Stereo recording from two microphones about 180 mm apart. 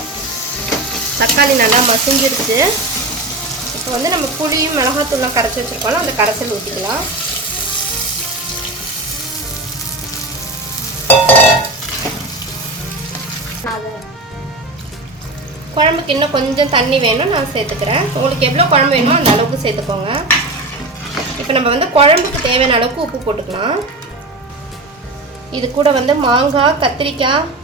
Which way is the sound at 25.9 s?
25° right (ahead or behind).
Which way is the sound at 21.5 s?
30° right (ahead or behind).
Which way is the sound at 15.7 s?
25° right (ahead or behind).